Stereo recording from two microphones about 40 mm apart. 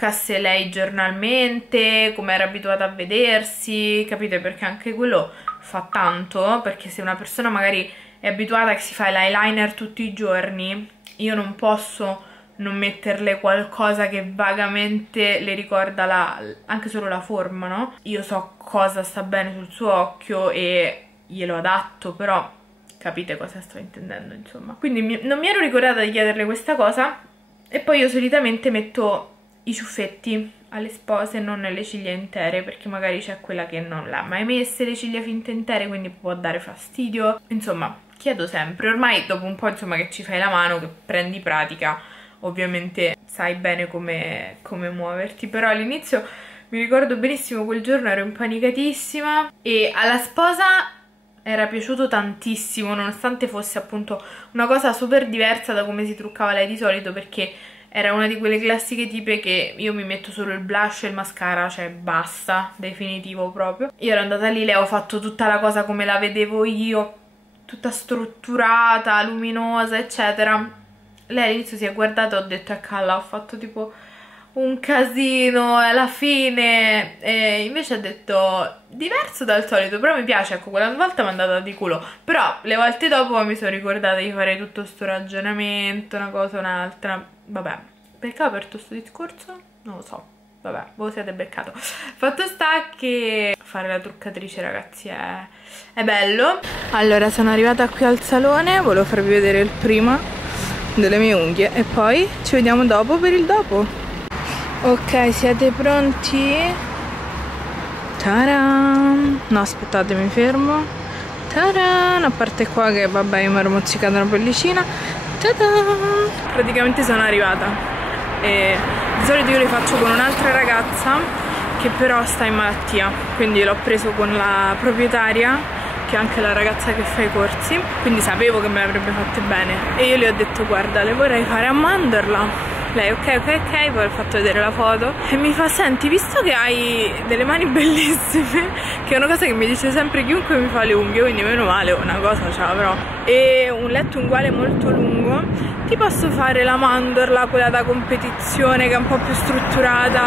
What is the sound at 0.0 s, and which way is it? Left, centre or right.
Speech, centre.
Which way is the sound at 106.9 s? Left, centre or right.
Centre.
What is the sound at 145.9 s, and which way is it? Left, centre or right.
Speech, centre.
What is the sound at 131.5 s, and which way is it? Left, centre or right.
Speech, centre.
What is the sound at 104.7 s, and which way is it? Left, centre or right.
Speech, centre.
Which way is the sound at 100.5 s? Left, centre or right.
Centre.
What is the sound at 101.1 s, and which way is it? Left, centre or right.
Speech, centre.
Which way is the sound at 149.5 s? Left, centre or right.
Left.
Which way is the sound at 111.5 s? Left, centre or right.
Centre.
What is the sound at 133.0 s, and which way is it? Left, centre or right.
Speech, centre.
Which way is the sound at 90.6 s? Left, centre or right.
Centre.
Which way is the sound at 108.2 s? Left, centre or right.
Centre.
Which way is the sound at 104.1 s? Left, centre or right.
Right.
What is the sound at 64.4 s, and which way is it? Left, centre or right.
Speech, centre.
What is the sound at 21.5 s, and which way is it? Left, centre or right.
Speech, centre.